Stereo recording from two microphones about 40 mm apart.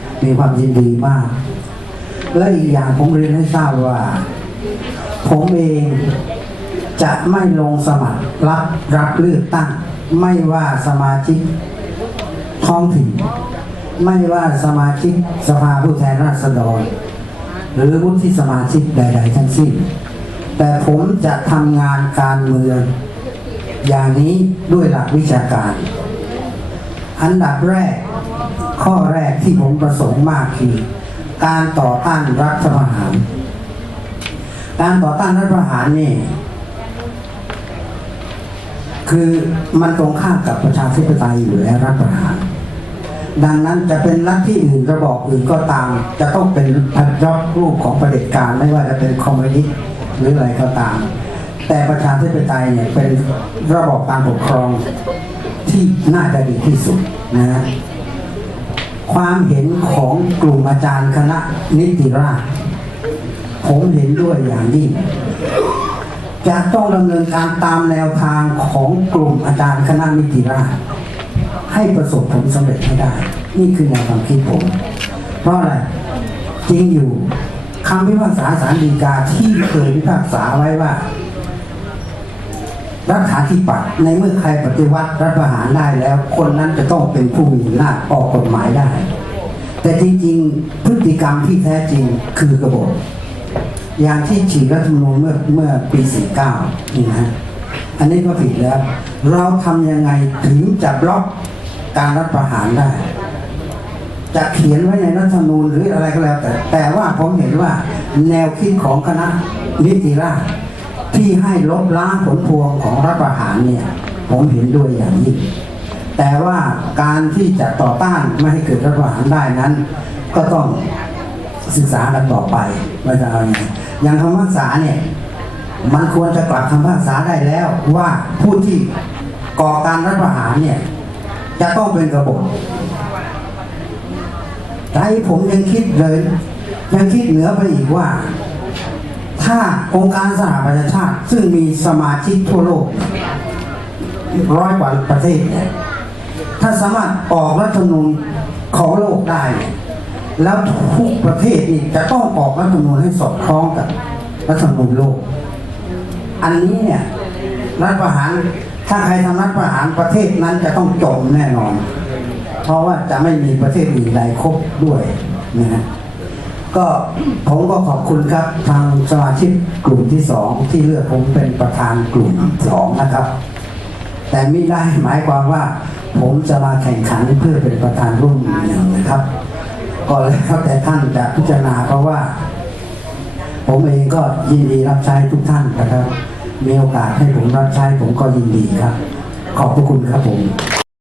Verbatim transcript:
มีความยินดีมากและอีกอย่างผมเรียนให้ทราบว่าผมเองจะไม่ลงสมัครรับรับเลือกตั้งไม่ว่าสมาชิกท้องถิ่นไม่ว่าสมาชิกสภาผู้แทนราษฎรหรือวุฒิสมาชิกใดๆทั้งสิ้นแต่ผมจะทำงานการเมืองอย่างนี้ด้วยหลักวิชาการอันดับแรกข้อแรกที่ผมประสงค์มากคือการต่อต้านรัฐประหารการต่อต้านรัฐประหารนี่คือมันตรงข้ามกับประชาธิปไตยอยู่แล้วรัฐประหารดังนั้นจะเป็นลัทธิอื่นระบอบอื่นก็ตามจะต้องเป็นรับรูปของเผด็จการไม่ว่าจะเป็นคอมมิวนิสต์หรืออะไรก็ตามแต่ประชาธิปไตยเนี่ยเป็นระบอบการปกครองที่น่าจะดีที่สุดนะความเห็นของกลุ่มอาจารย์คณะนิติราษฎร์ผมเห็นด้วยอย่างยิ่งจะต้องดำเนินการตามแนวทางของกลุ่มอาจารย์คณะนิติราษฎร์ให้ประสบผลสำเร็จให้ได้นี่คือแนวความคิดผมเพราะอะไรจริงอยู่คำพิพากษาศาลฎีกาที่เคยพิพากษาไว้ว่ารัฐาธิปัตย์ในเมื่อใครปฏิวัติรัฐประหารได้แล้วคนนั้นจะต้องเป็นผู้มีอำนาจออกกฎหมายได้แต่จริงๆพฤติกรรมที่แท้จริงคือกบฏอย่างที่ฉีกรัฐธรรมนูญเมื่อเมื่อปีสี่สิบเก้านี่นะอันนี้ก็ผิดแล้วเราทำยังไงถึงจะบล็อกการรัฐประหารได้จะเขียนไว้ในรัฐธรรมนูญหรืออะไรก็แล้วแต่แต่ว่าผมเห็นว่าแนวคิดของคณะนิติราษฎร์ที่ให้ลบล้างผลพวงของรัฐประหารเนี่ยผมเห็นด้วยอย่างยิ่งแต่ว่าการที่จะต่อต้านไม่ให้เกิดรัฐประหารได้นั้นก็ต้องศึกษากันต่อไปว่าจะเอาอย่างไรอย่างคำพิพากษาเนี่ยมันควรจะกลับคำพิพากษาได้แล้วว่าผู้ที่ก่อการรัฐประหารเนี่ยจะต้องเป็นกบฏใจผมยังคิดเลยยังคิดเหนือไปอีกว่าถ้าองค์การสหประชาชาติซึ่งมีสมาชิกทั่วโลกร้อยกว่าประเทศเนี่ยถ้าสามารถออกรัฐธรรมนูญของโลกได้แล้วทุกประเทศนี่จะต้องออกรัฐธรรมนูญให้สอดคล้องกับรัฐธรรมนูญโลกอันนี้เนี่ยรัฐประหารถ้าใครทำรัฐประหารประเทศนั้นจะต้องจมแน่นอนเพราะว่าจะไม่มีประเทศอื่นใดครบด้วยนะฮะก็ผมก็ขอบคุณครับทางสมาชิกกลุ่มที่สองที่เลือกผมเป็นประธานกลุ่มสองนะครับแต่ไม่ได้หมายความว่าผมจะมาแข่งขันเพื่อเป็นประธานรุ่นหนึ่งนะครับก็แล้วแต่ท่านจะพิจารณาเพราะว่าผมเองก็ยินดีรับใช้ทุกท่านนะครับมีโอกาสให้ผมรับใช้ผมก็ยินดีครับขอบพระคุณครับผม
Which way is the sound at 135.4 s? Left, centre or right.
Right.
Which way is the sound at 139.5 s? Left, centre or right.
Right.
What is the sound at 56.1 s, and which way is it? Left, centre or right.
Speech, right.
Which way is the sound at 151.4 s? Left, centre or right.
Right.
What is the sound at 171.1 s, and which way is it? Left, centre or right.
Speech, centre.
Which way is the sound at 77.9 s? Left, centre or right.
Centre.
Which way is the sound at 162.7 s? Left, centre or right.
Right.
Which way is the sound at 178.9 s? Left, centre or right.
Right.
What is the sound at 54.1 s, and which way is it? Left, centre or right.
Speech, right.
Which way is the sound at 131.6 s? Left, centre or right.
Right.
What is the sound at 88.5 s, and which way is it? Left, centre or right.
A man's voice, right.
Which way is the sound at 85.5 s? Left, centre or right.
Centre.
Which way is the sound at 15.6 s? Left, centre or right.
Centre.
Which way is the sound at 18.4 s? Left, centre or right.
Right.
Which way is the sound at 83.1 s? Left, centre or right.
Centre.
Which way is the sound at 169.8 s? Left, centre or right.
Centre.